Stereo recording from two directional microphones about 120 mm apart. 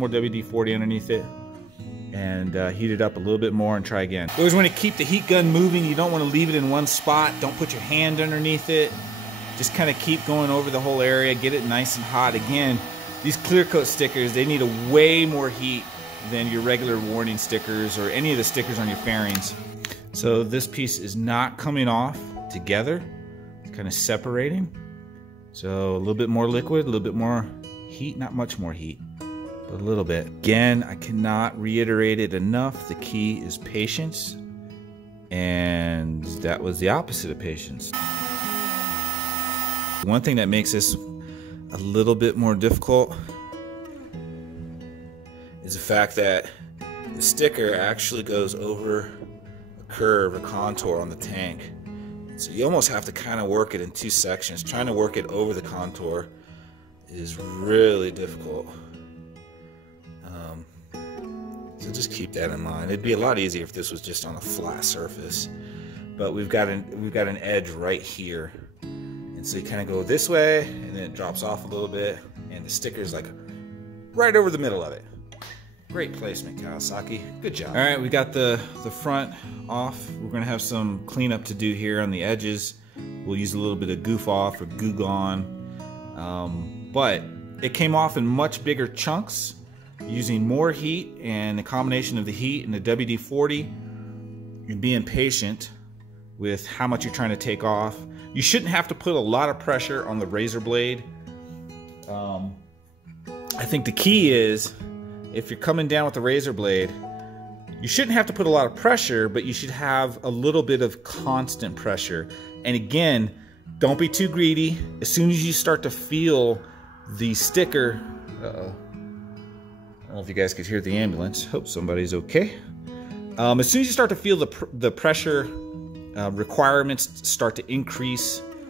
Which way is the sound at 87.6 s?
25° right (ahead or behind).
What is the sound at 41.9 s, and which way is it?
Speech, 75° right (ahead or behind).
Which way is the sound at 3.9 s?
Centre (ahead or behind).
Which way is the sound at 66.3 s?
30° right (ahead or behind).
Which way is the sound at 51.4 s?
65° right (ahead or behind).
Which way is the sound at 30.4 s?
20° right (ahead or behind).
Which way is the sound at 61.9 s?
90° right.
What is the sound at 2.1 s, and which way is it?
Speech, 25° right (ahead or behind).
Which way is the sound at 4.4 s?
45° right (ahead or behind).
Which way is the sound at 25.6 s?
10° left (ahead or behind).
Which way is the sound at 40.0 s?
65° right (ahead or behind).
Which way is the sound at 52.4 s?
85° right.